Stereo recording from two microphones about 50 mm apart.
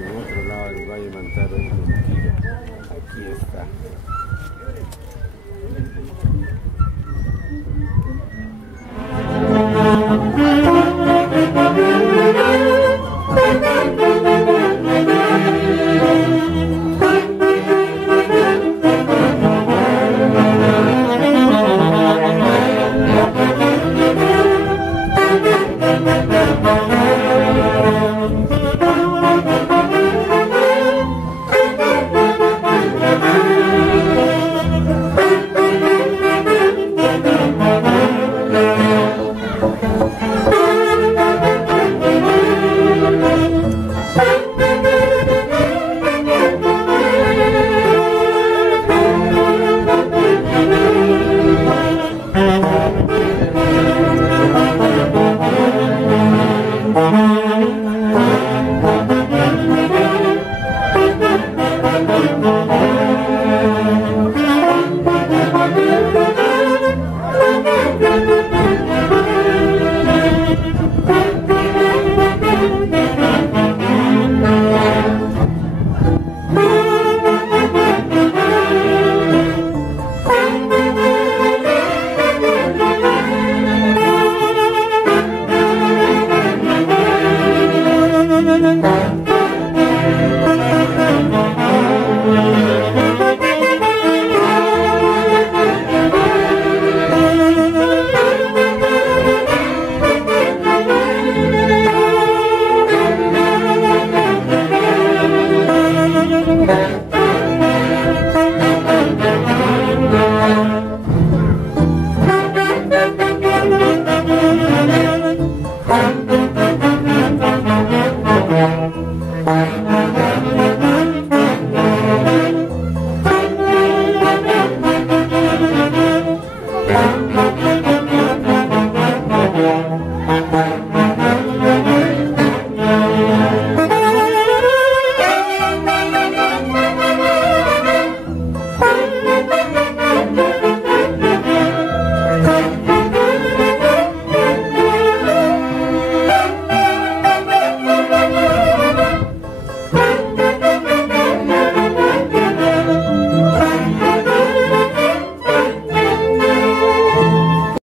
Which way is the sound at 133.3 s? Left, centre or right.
Centre.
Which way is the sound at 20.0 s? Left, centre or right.
Centre.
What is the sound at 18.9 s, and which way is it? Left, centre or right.
Brass instrument, centre.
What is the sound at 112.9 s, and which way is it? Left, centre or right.
Music, centre.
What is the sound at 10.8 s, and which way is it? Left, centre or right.
Music, centre.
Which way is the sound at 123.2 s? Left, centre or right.
Centre.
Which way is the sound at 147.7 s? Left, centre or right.
Centre.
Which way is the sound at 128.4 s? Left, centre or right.
Centre.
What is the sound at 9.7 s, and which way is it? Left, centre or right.
Cello, centre.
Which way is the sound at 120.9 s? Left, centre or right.
Centre.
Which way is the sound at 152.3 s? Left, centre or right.
Centre.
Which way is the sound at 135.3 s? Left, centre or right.
Centre.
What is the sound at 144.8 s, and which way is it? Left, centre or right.
Music, centre.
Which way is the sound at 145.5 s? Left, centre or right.
Centre.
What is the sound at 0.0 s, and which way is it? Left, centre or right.
Pigeon, left.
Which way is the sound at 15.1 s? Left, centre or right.
Centre.